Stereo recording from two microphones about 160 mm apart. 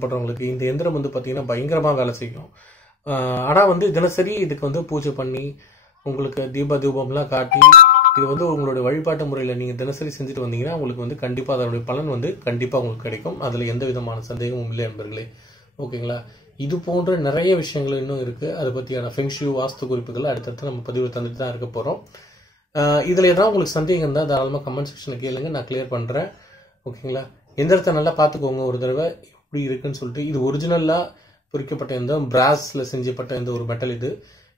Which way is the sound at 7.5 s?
70° left (ahead or behind).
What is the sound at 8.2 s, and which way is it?
Speech, 20° left (ahead or behind).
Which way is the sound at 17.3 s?
25° left (ahead or behind).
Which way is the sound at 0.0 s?
15° left (ahead or behind).